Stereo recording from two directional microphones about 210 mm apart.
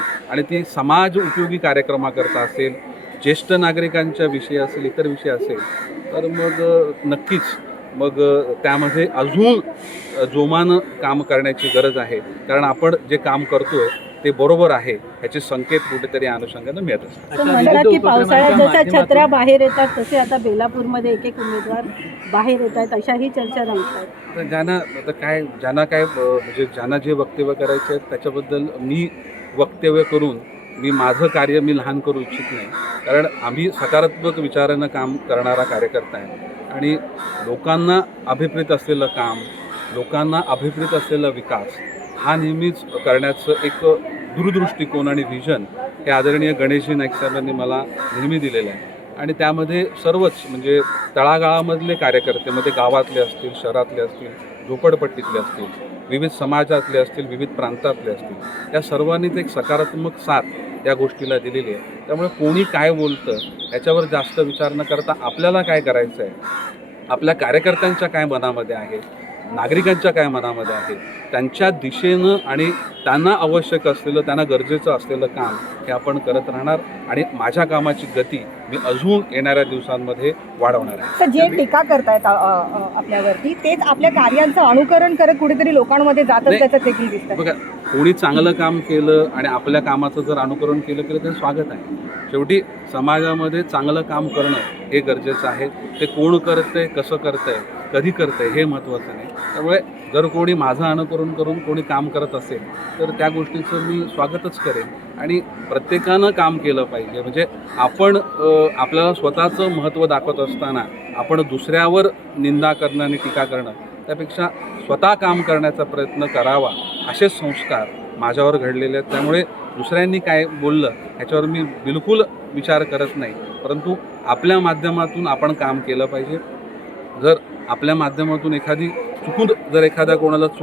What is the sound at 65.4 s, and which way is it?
A man's voice, centre (ahead or behind).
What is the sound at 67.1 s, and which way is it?
A man's voice, centre (ahead or behind).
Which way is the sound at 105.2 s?
5° right (ahead or behind).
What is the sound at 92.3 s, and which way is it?
Speech, centre (ahead or behind).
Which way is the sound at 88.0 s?
5° right (ahead or behind).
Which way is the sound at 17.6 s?
35° right (ahead or behind).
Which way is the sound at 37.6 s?
5° right (ahead or behind).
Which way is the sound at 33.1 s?
5° right (ahead or behind).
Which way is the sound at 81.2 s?
20° right (ahead or behind).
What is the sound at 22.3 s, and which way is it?
Speech, 45° right (ahead or behind).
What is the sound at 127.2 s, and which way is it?
A man's voice, 5° right (ahead or behind).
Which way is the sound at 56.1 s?
5° right (ahead or behind).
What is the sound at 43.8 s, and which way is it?
Speech, 5° right (ahead or behind).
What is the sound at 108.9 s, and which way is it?
A man's voice, 5° right (ahead or behind).